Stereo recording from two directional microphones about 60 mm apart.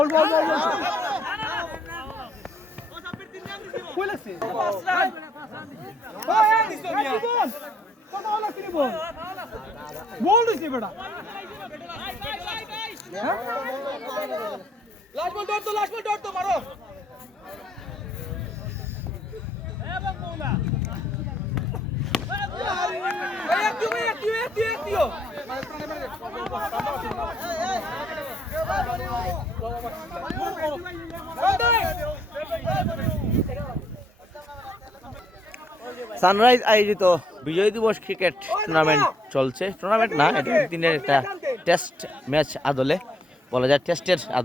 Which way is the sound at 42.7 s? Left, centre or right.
Centre.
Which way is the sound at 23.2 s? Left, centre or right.
Centre.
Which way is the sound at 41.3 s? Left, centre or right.
Right.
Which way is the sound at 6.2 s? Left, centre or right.
Centre.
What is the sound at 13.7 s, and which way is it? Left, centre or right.
Speech, right.